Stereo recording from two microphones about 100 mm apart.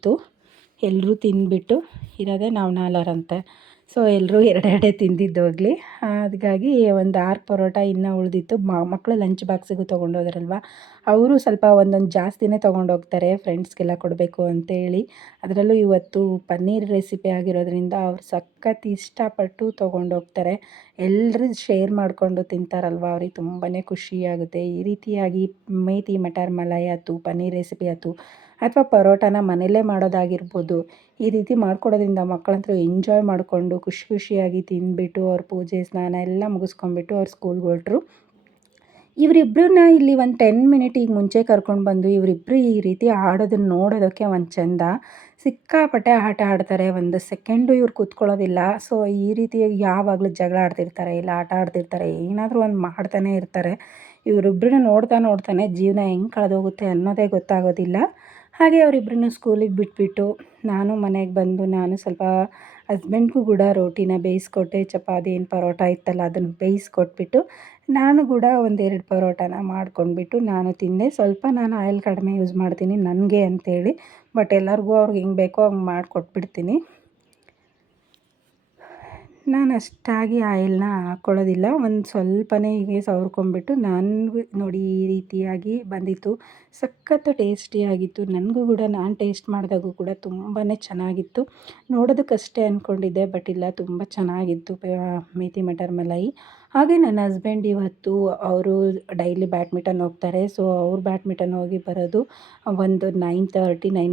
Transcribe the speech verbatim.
ಇತ್ತು. ಎಲ್ಲರೂ ತಿಂದುಬಿಟ್ಟು ಇರೋದೇ ನಾವು ನಾಲ್ವರಂತೆ. ಸೊ ಎಲ್ಲರೂ ಎರಡೆರಡೇ ತಿಂದಿದ್ದೋಗಲಿ. ಹಾಗಾಗಿ ಒಂದು ಆರು ಪರೋಟ ಇನ್ನೂ ಉಳಿದಿತ್ತು. ಮಕ್ಕಳು ಲಂಚ್ ಬಾಕ್ಸಿಗೂ ತೊಗೊಂಡೋದ್ರಲ್ವ, ಅವರು ಸ್ವಲ್ಪ ಒಂದೊಂದು ಜಾಸ್ತಿನೇ ತೊಗೊಂಡೋಗ್ತಾರೆ ಫ್ರೆಂಡ್ಸ್ಗೆಲ್ಲ ಕೊಡಬೇಕು ಅಂತೇಳಿ. ಅದರಲ್ಲೂ ಇವತ್ತು ಪನ್ನೀರ್ ರೆಸಿಪಿ ಆಗಿರೋದ್ರಿಂದ ಅವ್ರು ಸಖತ್ ಇಷ್ಟಪಟ್ಟು ತೊಗೊಂಡೋಗ್ತಾರೆ. ಎಲ್ಲರೂ ಶೇರ್ ಮಾಡಿಕೊಂಡು ತಿಂತಾರಲ್ವ, ಅವ್ರಿಗೆ ತುಂಬಾ ಖುಷಿಯಾಗುತ್ತೆ. ಈ ರೀತಿಯಾಗಿ ಮೇಥಿ ಮಟರ್ ಮಲಾಯಿ ಆಯ್ತು, ಪನ್ನೀರ್ ರೆಸಿಪಿ ಆಯ್ತು, ಅಥವಾ ಪರೋಟಾನ ಮನೆಯಲ್ಲೇ ಮಾಡೋದಾಗಿರ್ಬೋದು, ಈ ರೀತಿ ಮಾಡ್ಕೊಡೋದ್ರಿಂದ ಮಕ್ಕಳಂತೂ ಎಂಜಾಯ್ ಮಾಡಿಕೊಂಡು ಖುಷಿ ಖುಷಿಯಾಗಿ ತಿಂದುಬಿಟ್ಟು ಅವ್ರ ಪೂಜೆ ಸ್ನಾನ ಎಲ್ಲ ಮುಗಿಸ್ಕೊಂಡ್ಬಿಟ್ಟು ಅವ್ರು ಸ್ಕೂಲ್ಗೆ ಹೊರಟ್ರು. ಇವರಿಬ್ಬರನ್ನ ಇಲ್ಲಿ ಒಂದು ಟೆನ್ ಮಿನಿಟಿಗೆ ಮುಂಚೆ ಕರ್ಕೊಂಡು ಬಂದು ಇವರಿಬ್ಬರು ಈ ರೀತಿ ಆಡೋದನ್ನು ನೋಡೋದಕ್ಕೆ ಒಂದು ಚೆಂದ. ಸಿಕ್ಕಾಪಟ್ಟೆ ಆಟ ಆಡ್ತಾರೆ, ಒಂದು ಸೆಕೆಂಡು ಇವ್ರು ಕೂತ್ಕೊಳ್ಳೋದಿಲ್ಲ. ಸೊ ಈ ರೀತಿಯಾಗಿ ಯಾವಾಗಲೂ ಜಗಳ ಆಡ್ತಿರ್ತಾರೆ, ಇಲ್ಲ ಆಟ ಆಡ್ತಿರ್ತಾರೆ, ಏನಾದರೂ ಒಂದು ಮಾಡ್ತಾನೆ ಇರ್ತಾರೆ. ಇವರಿಬ್ಬರನ್ನ ನೋಡ್ತಾ ನೋಡ್ತಾನೆ ಜೀವನ ಹೆಂಗೆ ಕಳೆದೋಗುತ್ತೆ ಅನ್ನೋದೇ ಗೊತ್ತಾಗೋದಿಲ್ಲ. ಹಾಗೆ ಅವರಿಬ್ಬರನ್ನು ಸ್ಕೂಲಿಗೆ ಬಿಟ್ಬಿಟ್ಟು ನಾನು ಮನೆಗೆ ಬಂದು ನಾನು ಸ್ವಲ್ಪ ಹಸ್ಬೆಂಡ್ಗೂ ಕೂಡ ರೋಟಿನ ಬೇಯಿಸ್ಕೊಟ್ಟೆ. ಚಪಾತಿ ಏನು ಪರೋಟ ಇತ್ತಲ್ಲ ಅದನ್ನು ಬೇಯಿಸ್ಕೊಟ್ಬಿಟ್ಟು ನಾನು ಕೂಡ ಒಂದೆರಡು ಪರೋಟನ ಮಾಡ್ಕೊಂಡ್ಬಿಟ್ಟು ನಾನು ತಿಂದೆ. ಸ್ವಲ್ಪ ನಾನು ಆಯಿಲ್ ಕಡಿಮೆ ಯೂಸ್ ಮಾಡ್ತೀನಿ ನನಗೆ ಅಂತೇಳಿ, ಬಟ್ ಎಲ್ಲರಿಗೂ ಅವ್ರಿಗೆ ಹೆಂಗೆ ಬೇಕೋ ಹಂಗೆ ಮಾಡಿಕೊಟ್ಬಿಡ್ತೀನಿ. ನಾನು ಅಷ್ಟಾಗಿ ಆಯಿಲ್ನ ಹಾಕ್ಕೊಳ್ಳೋದಿಲ್ಲ, ಒಂದು ಸ್ವಲ್ಪನೇ ಹೀಗೆ ಸವರ್ಕೊಂಡ್ಬಿಟ್ಟು ನನಗೂ ನೋಡಿ ಈ ರೀತಿಯಾಗಿ ಬಂದಿತ್ತು. ಸಖತ್ತು ಟೇಸ್ಟಿಯಾಗಿತ್ತು. ನನಗೂ ಕೂಡ ನಾನು ಟೇಸ್ಟ್ ಮಾಡಿದಾಗೂ ಕೂಡ ತುಂಬಾ ಚೆನ್ನಾಗಿತ್ತು. ನೋಡೋದಕ್ಕಷ್ಟೇ ಅಂದ್ಕೊಂಡಿದ್ದೆ, ಬಟ್ ಇಲ್ಲ, ತುಂಬ ಚೆನ್ನಾಗಿತ್ತು ಮೇಥಿ ಮಟರ್ ಮಲಾಯಿ. ಹಾಗೆ ನನ್ನ ಹಸ್ಬೆಂಡ್ ಇವತ್ತು ಅವರು ಡೈಲಿ ಬ್ಯಾಡ್ಮಿಟನ್ ಹೋಗ್ತಾರೆ. ಸೊ ಅವ್ರು ಬ್ಯಾಡ್ಮಿಟನ್ ಹೋಗಿ ಬರೋದು ಒಂದು ನೈನ್ ತರ್ಟಿ ನೈನ್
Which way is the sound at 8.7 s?
30° right (ahead or behind).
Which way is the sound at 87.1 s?
45° right (ahead or behind).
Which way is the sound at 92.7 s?
25° right (ahead or behind).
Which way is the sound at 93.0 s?
40° right (ahead or behind).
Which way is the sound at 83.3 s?
15° right (ahead or behind).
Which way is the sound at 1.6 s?
55° right (ahead or behind).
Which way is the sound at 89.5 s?
40° right (ahead or behind).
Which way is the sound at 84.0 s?
10° right (ahead or behind).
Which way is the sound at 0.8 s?
85° right.